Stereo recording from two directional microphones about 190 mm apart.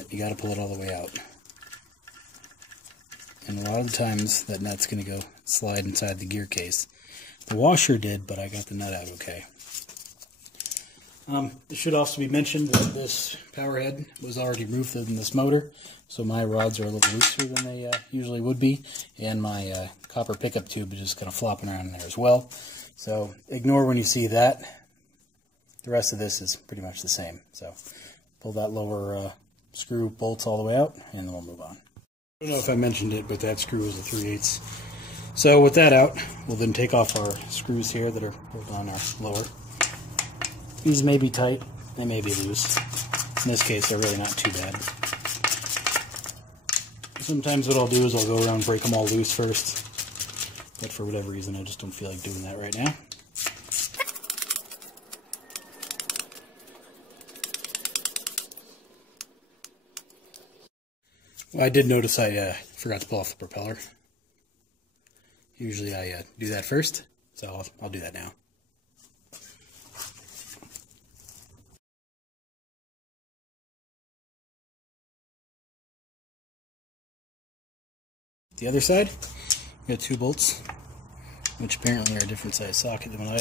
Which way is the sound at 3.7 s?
50° left (ahead or behind).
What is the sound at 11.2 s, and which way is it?
Speech, 50° left (ahead or behind).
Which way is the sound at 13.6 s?
55° left (ahead or behind).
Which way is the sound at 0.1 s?
50° left (ahead or behind).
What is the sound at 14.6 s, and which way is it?
Speech, 45° left (ahead or behind).